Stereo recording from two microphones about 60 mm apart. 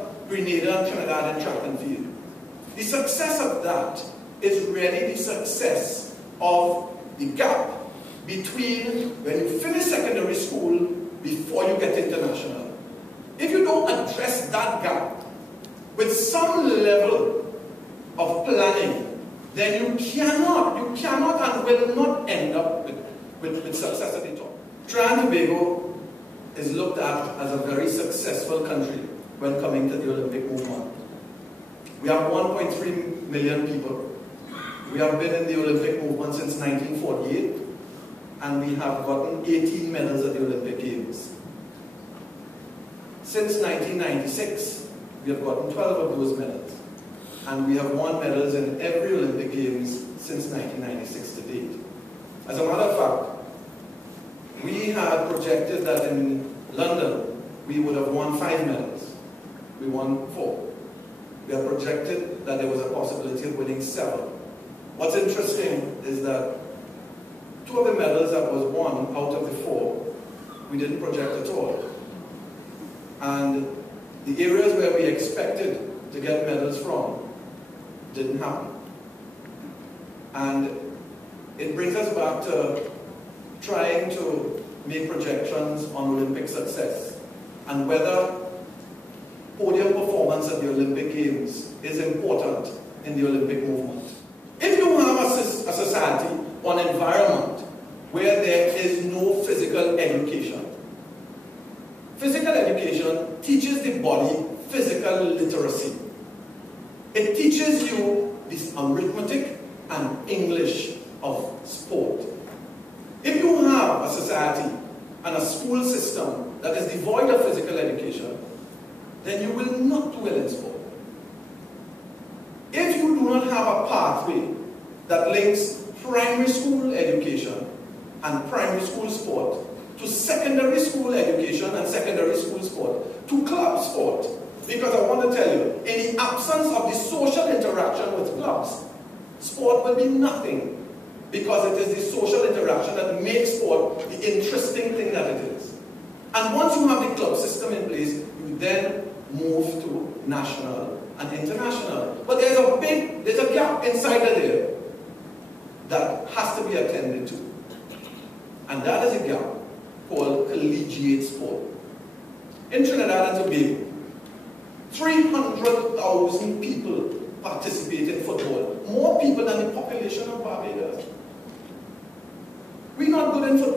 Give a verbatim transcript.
Grenada, Trinidad, and track and field. The success of that is really the success of the gap between when you finish secondary school before you get international. If you don't address that gap with some level of planning, then you cannot, you cannot and will not end up with, with, with success at the top. Trinidad and Tobago is looked at as a very successful country when coming to the Olympic movement. We have one point three million people. We have been in the Olympic movement since nineteen forty-eight, and we have gotten eighteen medals at the Olympic Games. Since nineteen ninety-six, we have gotten twelve of those medals, and we have won medals in every Olympic Games since nineteen ninety-six to date. As a matter of fact, we had projected that in London we would have won five medals. We won four. We have projected that there was a possibility of winning seven. What's interesting is that two of the medals that was won out of the four, we didn't project at all. And the areas where we expected to get medals from didn't happen. And it brings us back to trying to make projections on Olympic success and whether podium performance at the Olympic Games is important in the Olympic movement. If you have a, a society or an environment where there is no physical education, physical education teaches the body physical literacy. It teaches you this arithmetic and English of sport. If you have a society and a school system that is devoid of physical education, then you will not do well in sport. If you do not have a pathway that links primary school education and primary school sport to secondary school education and secondary school sport to club sport, because I want to tell you, in the absence of the social interaction with clubs, sport will be nothing, because it is the social interaction that makes sport the interesting thing that it is. And once you have the club system in place, you then move to national and international. But there's a big, there's a gap inside of there that has to be attended to. And that is a gap called collegiate sport. In Trinidad and Tobago, three hundred thousand people participate in football. More people than the population of Barbados. We're not good in football.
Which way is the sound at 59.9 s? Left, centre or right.
Centre.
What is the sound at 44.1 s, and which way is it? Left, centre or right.
A man's voice, centre.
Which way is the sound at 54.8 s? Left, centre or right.
Centre.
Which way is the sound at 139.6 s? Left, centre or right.
Centre.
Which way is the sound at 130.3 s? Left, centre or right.
Centre.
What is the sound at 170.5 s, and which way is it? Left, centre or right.
A man's voice, centre.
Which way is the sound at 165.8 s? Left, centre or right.
Centre.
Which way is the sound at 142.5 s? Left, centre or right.
Centre.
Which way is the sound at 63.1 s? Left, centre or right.
Centre.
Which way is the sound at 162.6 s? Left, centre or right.
Centre.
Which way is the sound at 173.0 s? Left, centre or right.
Centre.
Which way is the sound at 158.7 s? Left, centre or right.
Centre.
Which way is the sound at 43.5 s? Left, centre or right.
Centre.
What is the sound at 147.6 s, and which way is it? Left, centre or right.
A woman's voice, centre.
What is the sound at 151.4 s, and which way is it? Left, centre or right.
A woman's voice, centre.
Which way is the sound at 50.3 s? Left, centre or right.
Centre.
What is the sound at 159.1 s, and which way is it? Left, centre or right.
A man's voice, centre.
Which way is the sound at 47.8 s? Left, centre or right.
Centre.